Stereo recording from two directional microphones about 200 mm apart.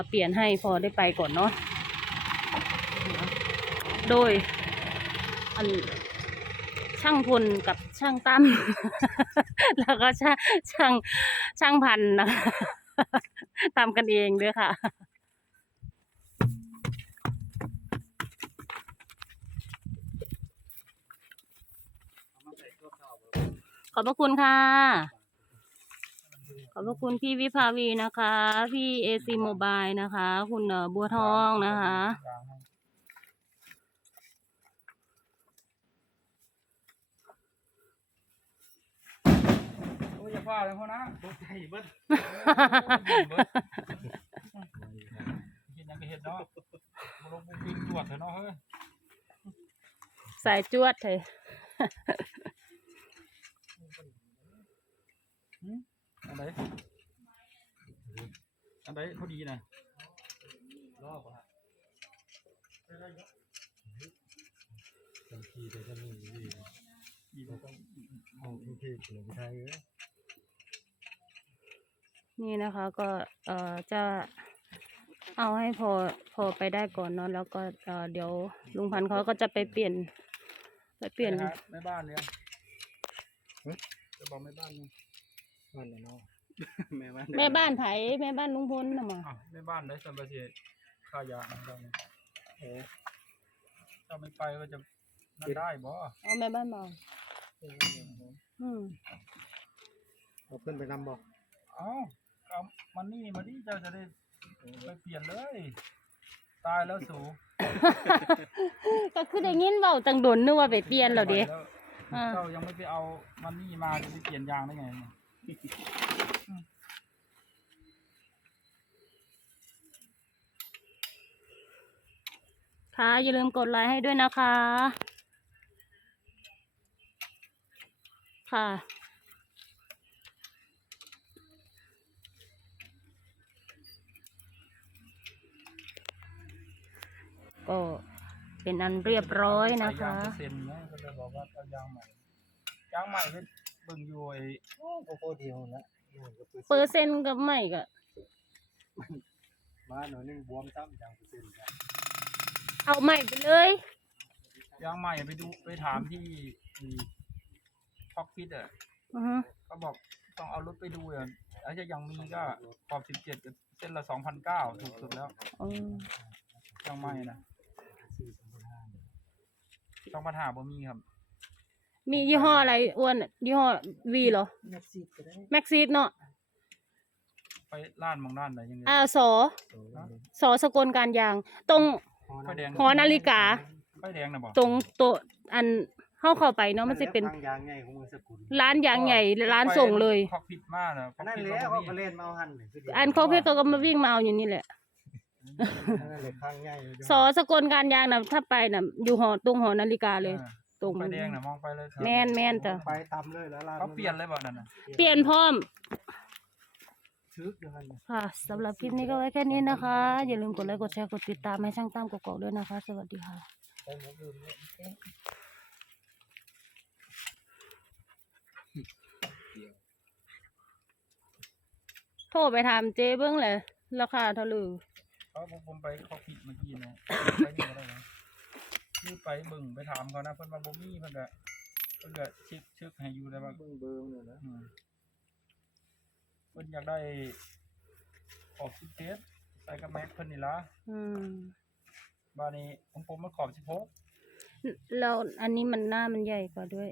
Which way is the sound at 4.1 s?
Centre (ahead or behind).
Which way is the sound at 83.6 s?
50° left (ahead or behind).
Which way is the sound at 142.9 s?
Centre (ahead or behind).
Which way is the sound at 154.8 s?
Centre (ahead or behind).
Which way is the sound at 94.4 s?
Centre (ahead or behind).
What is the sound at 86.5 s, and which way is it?
Speech, 45° left (ahead or behind).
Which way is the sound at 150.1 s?
Centre (ahead or behind).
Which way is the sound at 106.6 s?
5° left (ahead or behind).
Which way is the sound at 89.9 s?
10° left (ahead or behind).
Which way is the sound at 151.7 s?
10° right (ahead or behind).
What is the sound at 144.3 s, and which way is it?
Speech, 5° right (ahead or behind).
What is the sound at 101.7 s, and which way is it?
Cowbell, 5° left (ahead or behind).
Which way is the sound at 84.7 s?
45° left (ahead or behind).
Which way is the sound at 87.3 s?
25° left (ahead or behind).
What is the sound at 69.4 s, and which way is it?
Tick-tock, centre (ahead or behind).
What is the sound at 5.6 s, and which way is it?
Speech, 35° left (ahead or behind).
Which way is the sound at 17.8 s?
Centre (ahead or behind).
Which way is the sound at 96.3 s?
20° left (ahead or behind).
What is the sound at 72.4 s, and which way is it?
Speech, 5° right (ahead or behind).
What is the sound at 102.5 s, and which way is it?
Speech, 10° left (ahead or behind).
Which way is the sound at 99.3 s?
25° left (ahead or behind).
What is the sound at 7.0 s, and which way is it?
Speech, 10° left (ahead or behind).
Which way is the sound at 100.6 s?
45° left (ahead or behind).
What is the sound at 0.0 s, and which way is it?
Speech, 5° left (ahead or behind).